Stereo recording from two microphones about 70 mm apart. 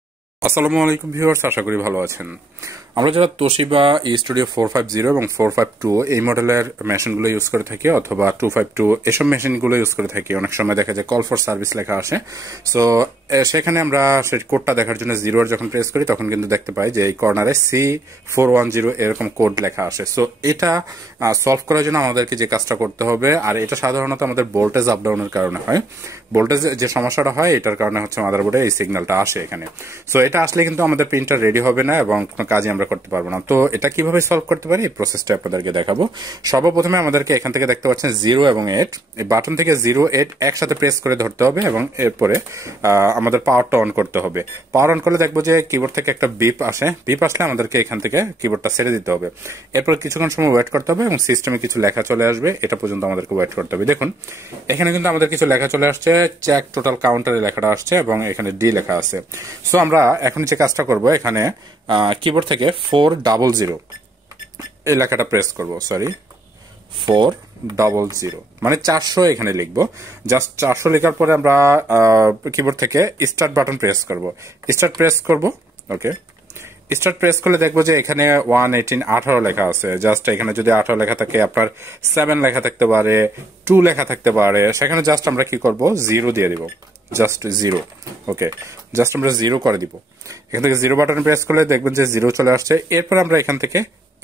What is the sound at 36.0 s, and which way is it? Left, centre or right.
Speech, right.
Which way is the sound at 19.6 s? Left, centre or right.
Right.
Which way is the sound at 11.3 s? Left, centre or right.
Right.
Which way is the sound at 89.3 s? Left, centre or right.
Right.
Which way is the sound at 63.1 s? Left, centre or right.
Right.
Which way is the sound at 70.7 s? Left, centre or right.
Right.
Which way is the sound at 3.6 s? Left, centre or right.
Right.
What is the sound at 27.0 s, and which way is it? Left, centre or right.
Speech, right.